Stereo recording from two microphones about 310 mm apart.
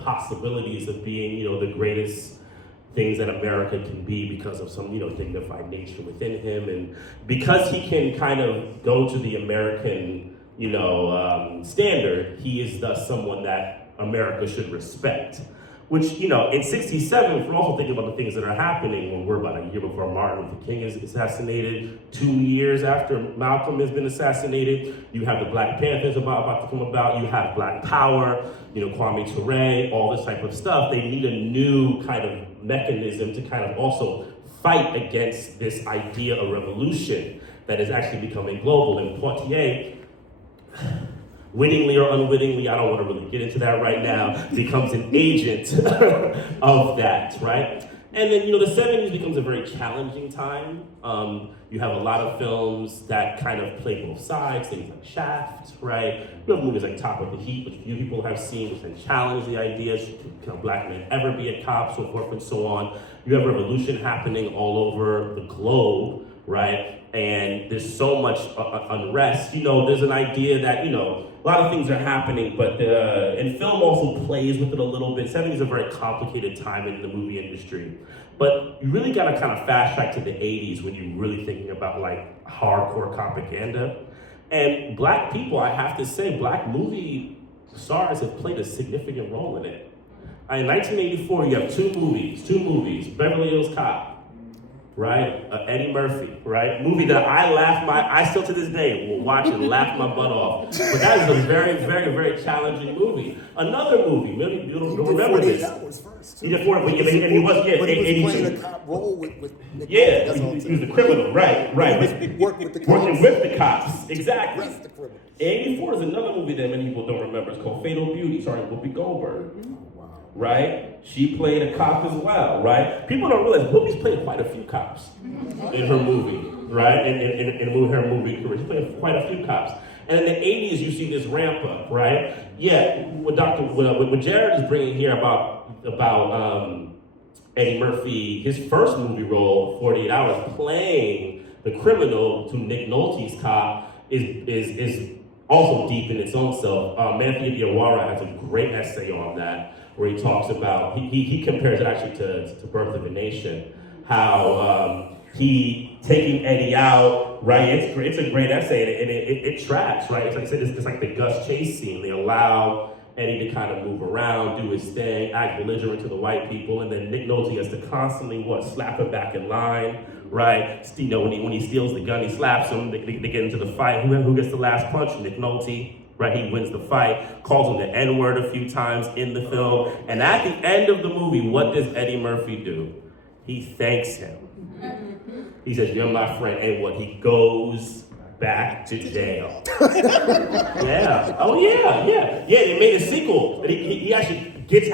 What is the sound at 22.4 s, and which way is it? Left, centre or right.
A man's voice, centre.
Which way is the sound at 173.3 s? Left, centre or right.
Centre.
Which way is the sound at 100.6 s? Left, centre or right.
Centre.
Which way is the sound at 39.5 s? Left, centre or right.
Centre.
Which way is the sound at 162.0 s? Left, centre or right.
Centre.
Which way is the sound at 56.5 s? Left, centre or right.
Centre.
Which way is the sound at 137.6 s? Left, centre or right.
Centre.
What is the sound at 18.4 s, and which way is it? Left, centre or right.
A man's voice, centre.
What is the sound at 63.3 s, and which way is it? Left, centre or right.
A man's voice, centre.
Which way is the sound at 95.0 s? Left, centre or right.
Centre.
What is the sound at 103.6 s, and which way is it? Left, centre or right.
A man's voice, centre.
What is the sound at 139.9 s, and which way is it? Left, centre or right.
A man's voice, centre.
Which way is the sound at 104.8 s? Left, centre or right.
Centre.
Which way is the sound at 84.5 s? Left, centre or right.
Centre.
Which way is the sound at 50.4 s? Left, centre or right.
Centre.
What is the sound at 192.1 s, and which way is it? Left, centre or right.
A man's voice, centre.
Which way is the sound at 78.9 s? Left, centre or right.
Centre.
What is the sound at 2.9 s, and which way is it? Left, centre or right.
A man's voice, centre.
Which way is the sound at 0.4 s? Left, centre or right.
Centre.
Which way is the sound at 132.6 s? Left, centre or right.
Centre.